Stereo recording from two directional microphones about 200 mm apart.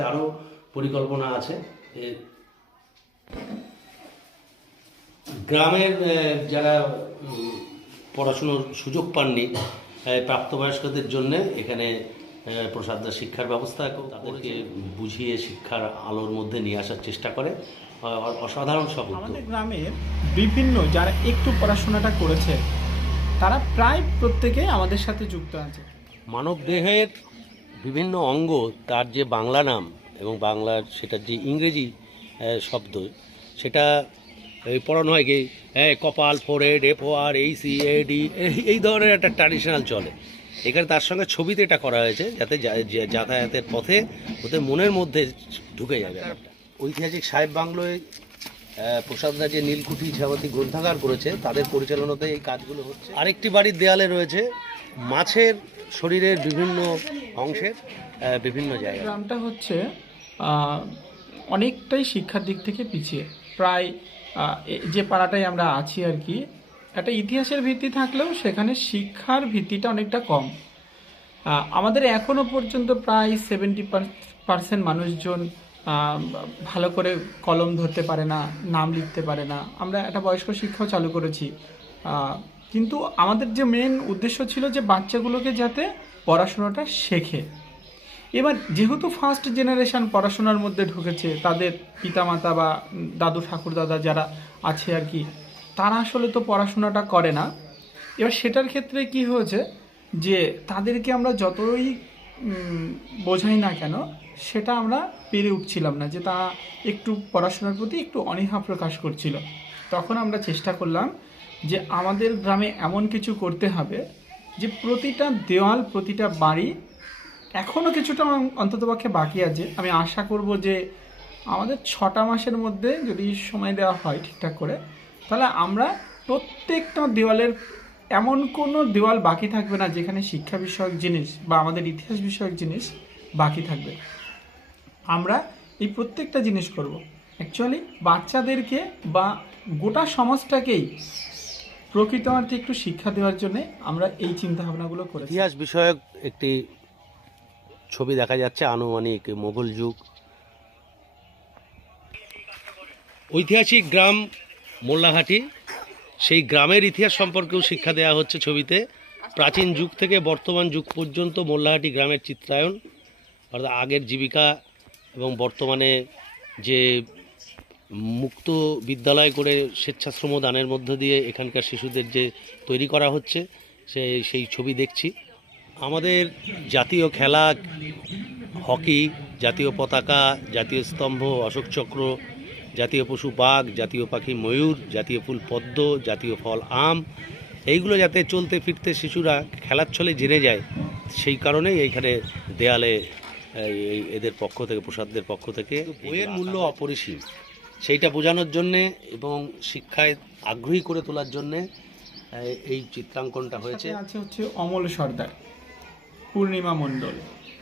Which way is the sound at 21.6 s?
30° left (ahead or behind).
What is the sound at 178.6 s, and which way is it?
Speech, 35° left (ahead or behind).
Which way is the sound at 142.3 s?
10° left (ahead or behind).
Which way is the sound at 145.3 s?
15° right (ahead or behind).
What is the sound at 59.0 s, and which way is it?
Speech, 5° left (ahead or behind).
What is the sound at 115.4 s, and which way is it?
A man's voice, 10° left (ahead or behind).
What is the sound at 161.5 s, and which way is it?
Speech, 45° left (ahead or behind).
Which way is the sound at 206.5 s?
30° left (ahead or behind).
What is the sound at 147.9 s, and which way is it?
Speech, 15° right (ahead or behind).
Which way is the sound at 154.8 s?
50° left (ahead or behind).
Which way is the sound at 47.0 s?
25° right (ahead or behind).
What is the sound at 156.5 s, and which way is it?
A man's voice, 40° left (ahead or behind).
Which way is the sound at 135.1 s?
15° left (ahead or behind).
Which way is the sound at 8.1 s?
40° left (ahead or behind).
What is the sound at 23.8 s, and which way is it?
Speech, 25° left (ahead or behind).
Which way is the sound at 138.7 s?
10° left (ahead or behind).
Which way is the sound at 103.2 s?
10° left (ahead or behind).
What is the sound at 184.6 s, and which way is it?
A man's voice, 35° left (ahead or behind).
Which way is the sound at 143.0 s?
30° left (ahead or behind).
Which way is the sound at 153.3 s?
40° left (ahead or behind).